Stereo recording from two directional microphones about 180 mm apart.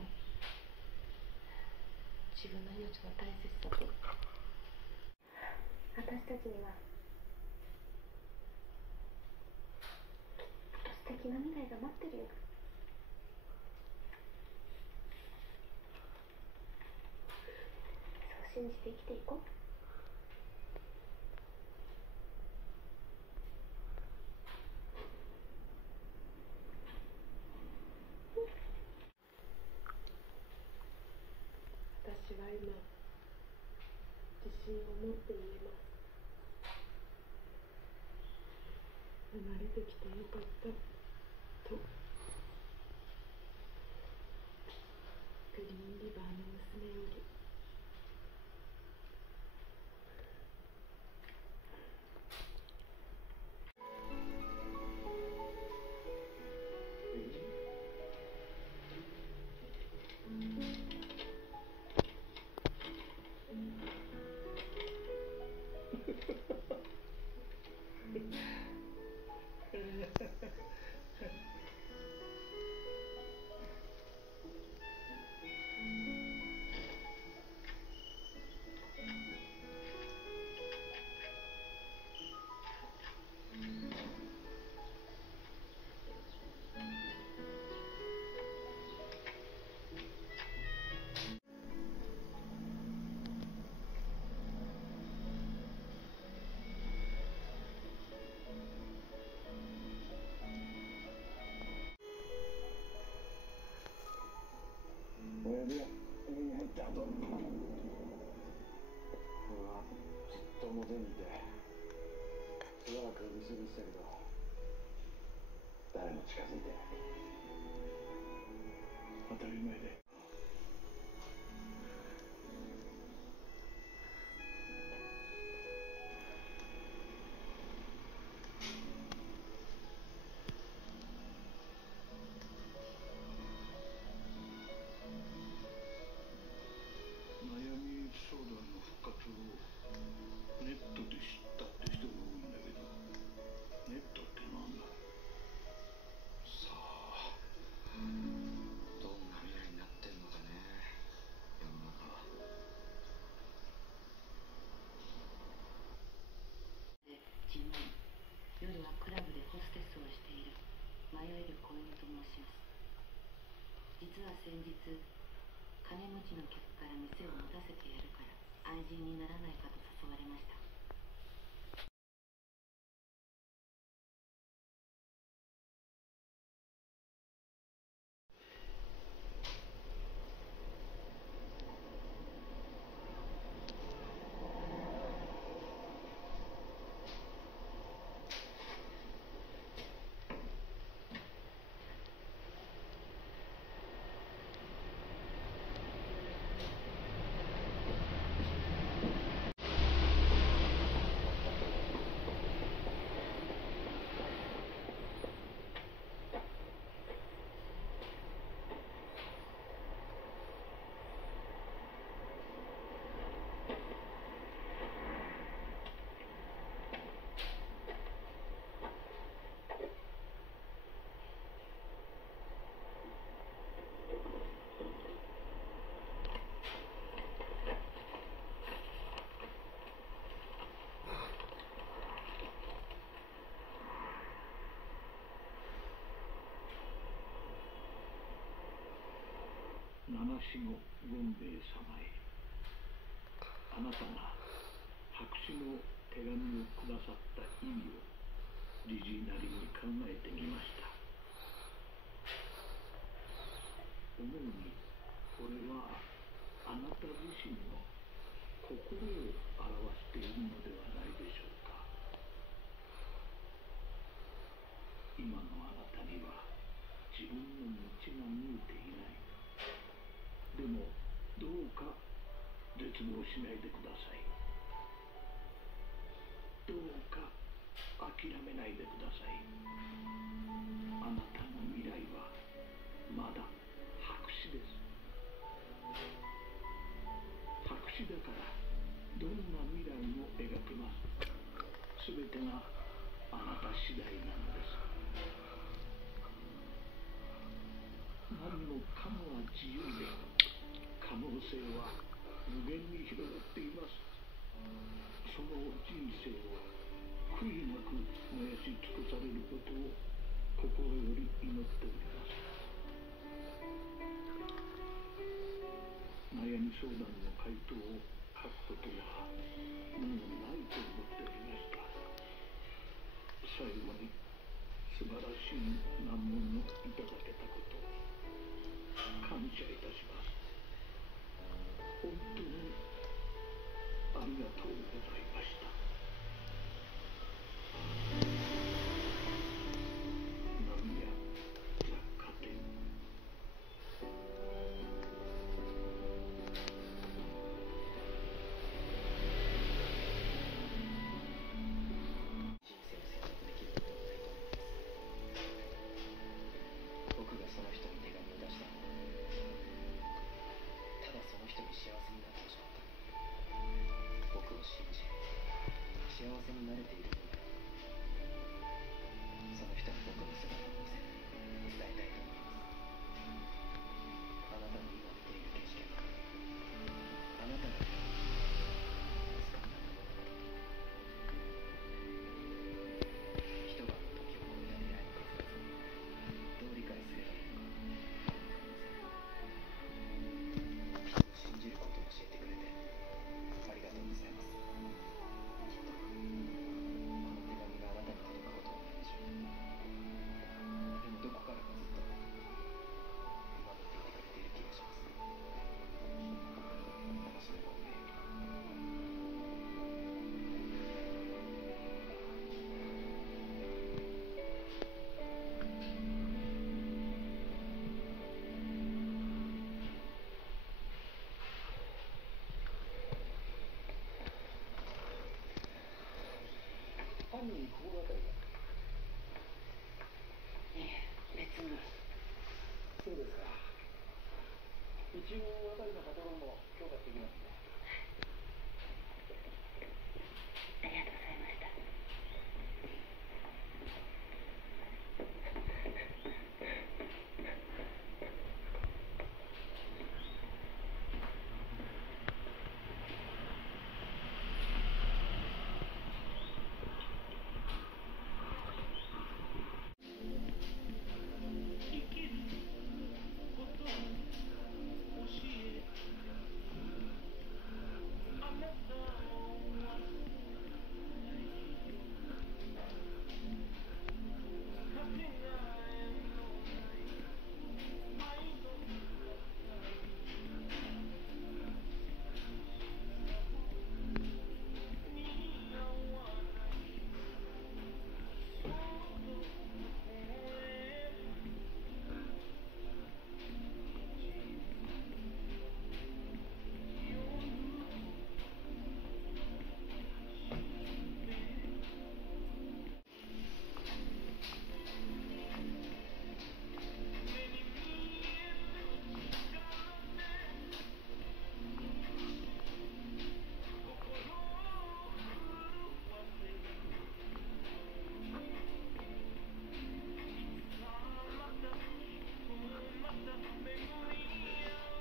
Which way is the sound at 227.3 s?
Centre (ahead or behind).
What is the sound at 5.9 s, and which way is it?
A woman's voice, centre (ahead or behind).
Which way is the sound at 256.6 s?
Centre (ahead or behind).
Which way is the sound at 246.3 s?
Centre (ahead or behind).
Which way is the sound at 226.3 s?
Centre (ahead or behind).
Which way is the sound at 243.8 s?
Centre (ahead or behind).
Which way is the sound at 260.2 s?
Centre (ahead or behind).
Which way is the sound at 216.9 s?
Centre (ahead or behind).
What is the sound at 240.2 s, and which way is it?
Speech, centre (ahead or behind).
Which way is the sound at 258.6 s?
Centre (ahead or behind).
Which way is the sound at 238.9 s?
Centre (ahead or behind).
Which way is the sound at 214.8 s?
Centre (ahead or behind).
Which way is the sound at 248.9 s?
Centre (ahead or behind).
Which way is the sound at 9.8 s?
Centre (ahead or behind).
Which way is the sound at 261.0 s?
Centre (ahead or behind).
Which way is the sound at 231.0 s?
20° right (ahead or behind).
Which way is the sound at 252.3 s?
Centre (ahead or behind).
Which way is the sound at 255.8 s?
Centre (ahead or behind).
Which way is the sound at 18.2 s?
Centre (ahead or behind).